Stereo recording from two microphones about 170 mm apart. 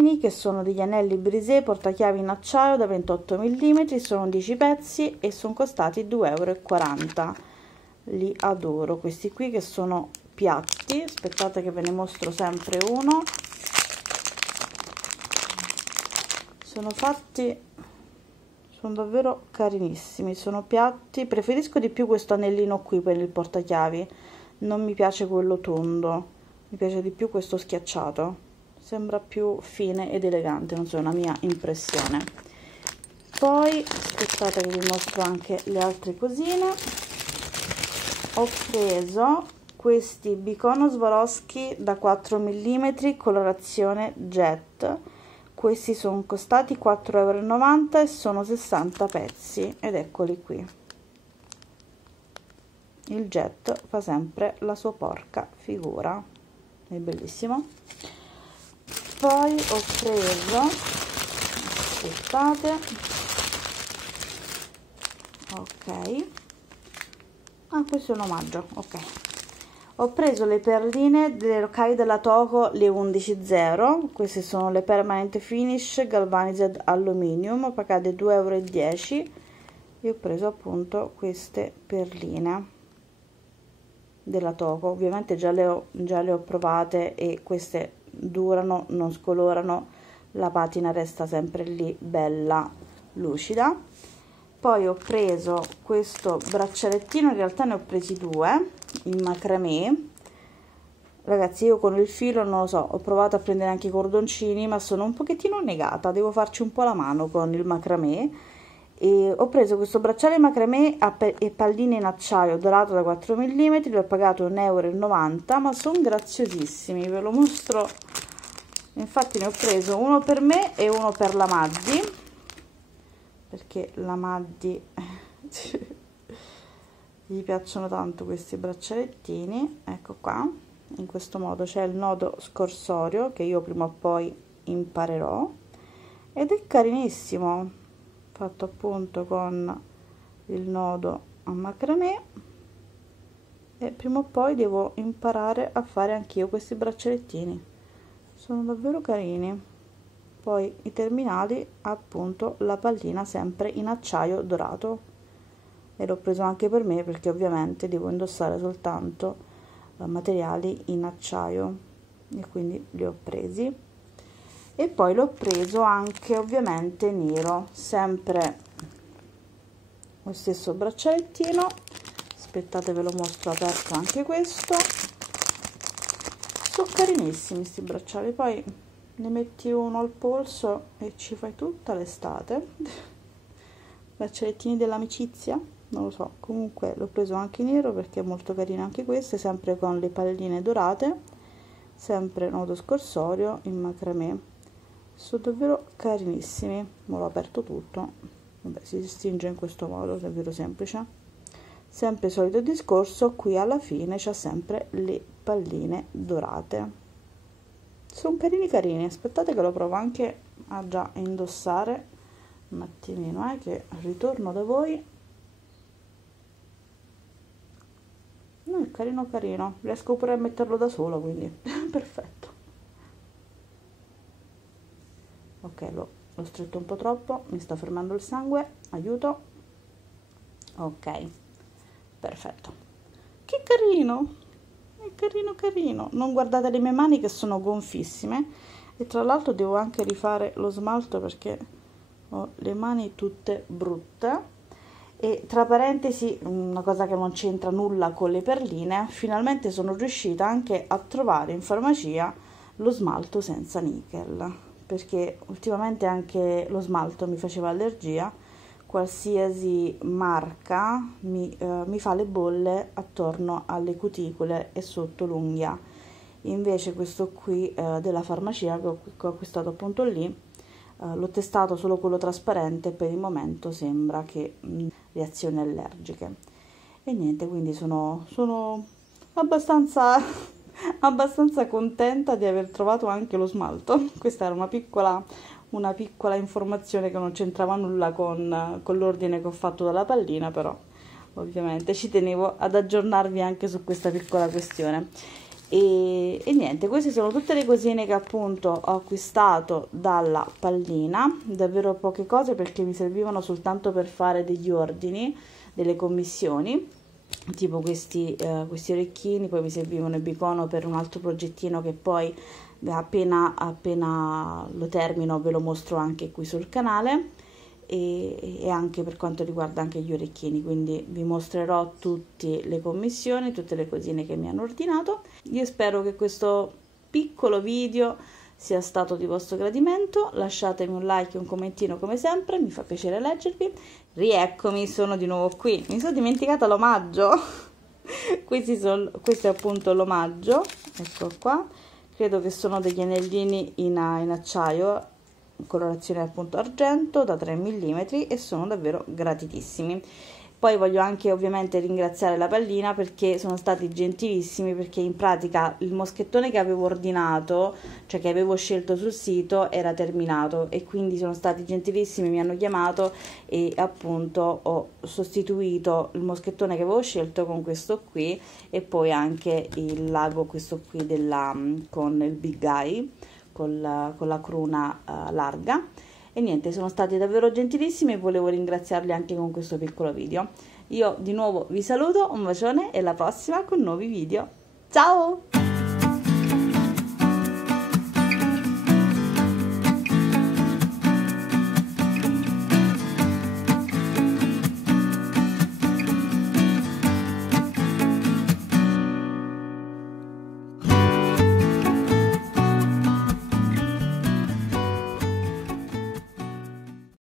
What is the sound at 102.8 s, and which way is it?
Speech, 15° right (ahead or behind).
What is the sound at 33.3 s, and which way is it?
Speech, centre (ahead or behind).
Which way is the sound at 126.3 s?
Centre (ahead or behind).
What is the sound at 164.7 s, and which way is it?
Speech, centre (ahead or behind).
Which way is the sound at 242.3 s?
Centre (ahead or behind).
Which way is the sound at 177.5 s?
10° right (ahead or behind).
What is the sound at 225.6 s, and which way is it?
Speech, centre (ahead or behind).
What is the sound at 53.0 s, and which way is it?
Speech, centre (ahead or behind).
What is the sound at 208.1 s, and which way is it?
Speech, centre (ahead or behind).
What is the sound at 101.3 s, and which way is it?
Speech, centre (ahead or behind).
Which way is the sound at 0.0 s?
5° left (ahead or behind).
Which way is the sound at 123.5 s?
Centre (ahead or behind).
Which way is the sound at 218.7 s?
Centre (ahead or behind).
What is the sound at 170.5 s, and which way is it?
Speech, centre (ahead or behind).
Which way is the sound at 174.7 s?
20° right (ahead or behind).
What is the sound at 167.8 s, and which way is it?
Speech, centre (ahead or behind).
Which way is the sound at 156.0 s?
Centre (ahead or behind).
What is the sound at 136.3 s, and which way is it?
Speech, centre (ahead or behind).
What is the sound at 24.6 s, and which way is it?
Speech, centre (ahead or behind).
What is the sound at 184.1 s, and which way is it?
Speech, centre (ahead or behind).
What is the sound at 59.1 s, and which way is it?
Speech, centre (ahead or behind).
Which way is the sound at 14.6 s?
10° right (ahead or behind).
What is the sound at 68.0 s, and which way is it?
Speech, centre (ahead or behind).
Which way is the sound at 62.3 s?
5° left (ahead or behind).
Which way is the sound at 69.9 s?
Centre (ahead or behind).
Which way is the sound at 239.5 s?
Centre (ahead or behind).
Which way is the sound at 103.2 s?
Centre (ahead or behind).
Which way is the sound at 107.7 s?
Centre (ahead or behind).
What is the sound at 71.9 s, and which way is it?
Speech, centre (ahead or behind).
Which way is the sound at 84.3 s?
Centre (ahead or behind).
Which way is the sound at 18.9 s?
Centre (ahead or behind).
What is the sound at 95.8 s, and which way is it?
Speech, centre (ahead or behind).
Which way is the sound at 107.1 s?
20° right (ahead or behind).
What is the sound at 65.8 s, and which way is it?
Speech, centre (ahead or behind).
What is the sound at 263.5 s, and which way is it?
A woman's voice, centre (ahead or behind).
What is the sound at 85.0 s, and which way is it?
Speech, centre (ahead or behind).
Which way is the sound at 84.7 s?
15° right (ahead or behind).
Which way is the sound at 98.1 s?
15° right (ahead or behind).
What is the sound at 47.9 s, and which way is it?
Speech, centre (ahead or behind).